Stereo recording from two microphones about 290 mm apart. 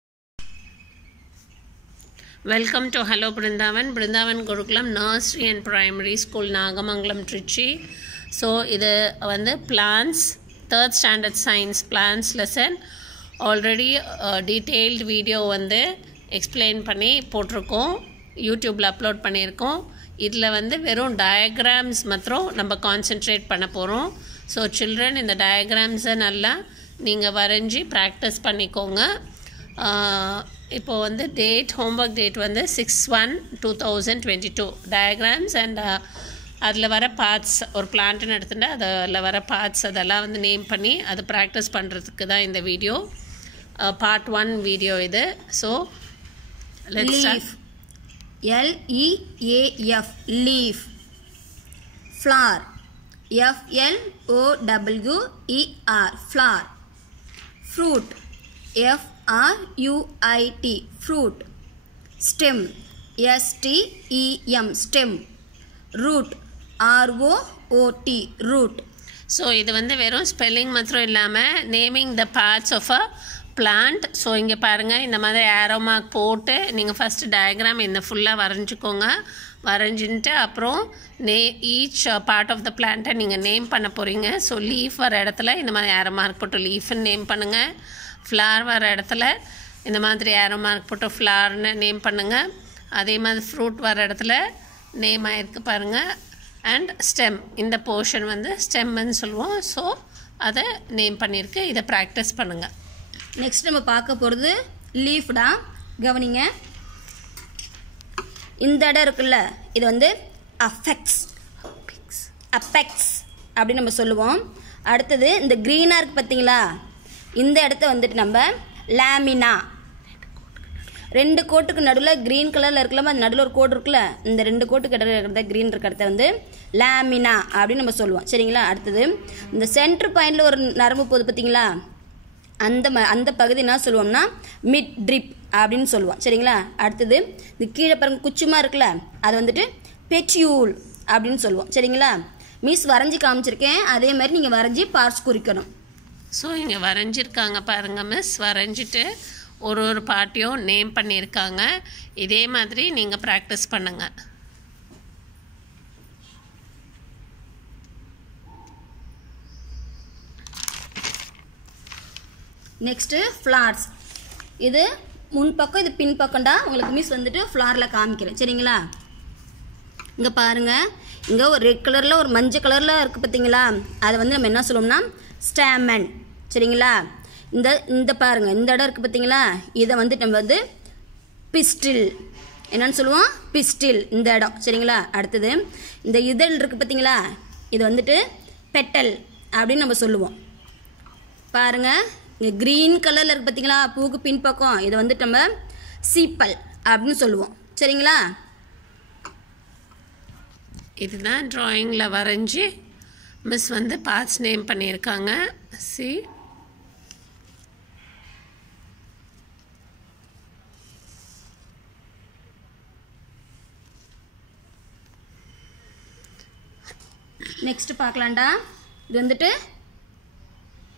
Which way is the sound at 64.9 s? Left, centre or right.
Right.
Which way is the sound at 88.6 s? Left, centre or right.
Centre.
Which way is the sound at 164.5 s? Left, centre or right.
Right.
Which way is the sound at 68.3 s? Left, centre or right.
Right.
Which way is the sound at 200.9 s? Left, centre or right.
Right.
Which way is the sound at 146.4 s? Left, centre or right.
Centre.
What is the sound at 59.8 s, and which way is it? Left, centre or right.
A woman's voice, right.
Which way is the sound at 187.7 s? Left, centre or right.
Right.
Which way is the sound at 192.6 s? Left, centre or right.
Right.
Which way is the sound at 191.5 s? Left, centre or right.
Right.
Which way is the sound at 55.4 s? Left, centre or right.
Right.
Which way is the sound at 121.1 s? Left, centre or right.
Right.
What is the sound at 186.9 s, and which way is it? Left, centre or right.
Speech, right.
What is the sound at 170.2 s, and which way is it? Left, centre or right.
A woman's voice, right.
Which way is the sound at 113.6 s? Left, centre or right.
Right.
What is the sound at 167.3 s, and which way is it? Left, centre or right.
A woman's voice, right.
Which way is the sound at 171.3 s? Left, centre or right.
Right.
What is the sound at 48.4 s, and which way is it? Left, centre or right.
A woman's voice, right.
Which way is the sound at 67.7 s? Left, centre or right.
Right.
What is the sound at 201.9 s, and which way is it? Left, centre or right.
A woman's voice, centre.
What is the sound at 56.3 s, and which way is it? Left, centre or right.
A woman's voice, right.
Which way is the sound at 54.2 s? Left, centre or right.
Right.